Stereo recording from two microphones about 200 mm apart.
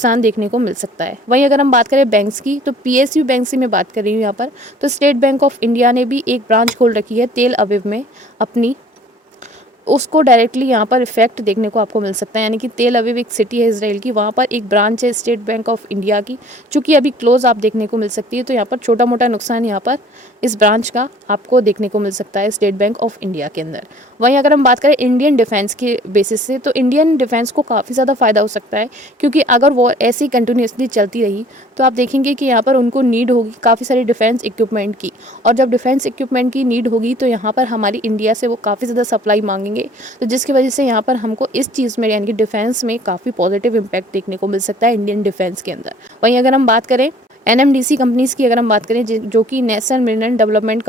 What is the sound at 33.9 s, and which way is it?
Speech, 40° right (ahead or behind).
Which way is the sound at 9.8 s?
35° right (ahead or behind).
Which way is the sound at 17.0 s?
35° right (ahead or behind).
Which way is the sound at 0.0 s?
40° right (ahead or behind).